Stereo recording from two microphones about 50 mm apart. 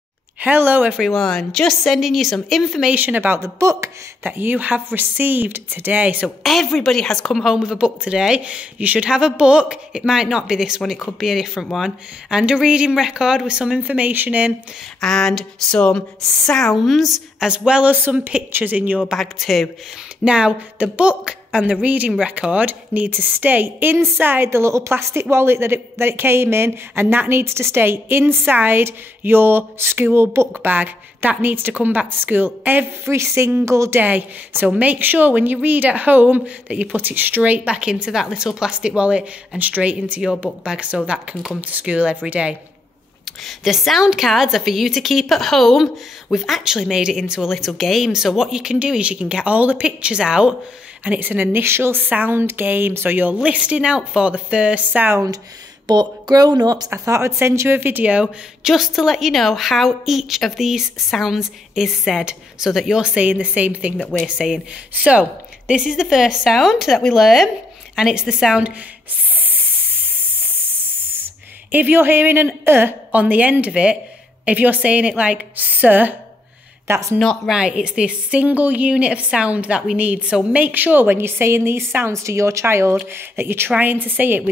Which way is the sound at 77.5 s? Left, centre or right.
Centre.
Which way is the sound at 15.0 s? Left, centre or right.
Centre.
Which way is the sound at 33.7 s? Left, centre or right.
Right.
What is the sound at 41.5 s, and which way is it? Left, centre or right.
Speech, right.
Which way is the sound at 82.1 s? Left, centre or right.
Right.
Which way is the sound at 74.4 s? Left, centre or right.
Right.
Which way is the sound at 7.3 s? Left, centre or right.
Centre.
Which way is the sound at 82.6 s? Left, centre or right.
Right.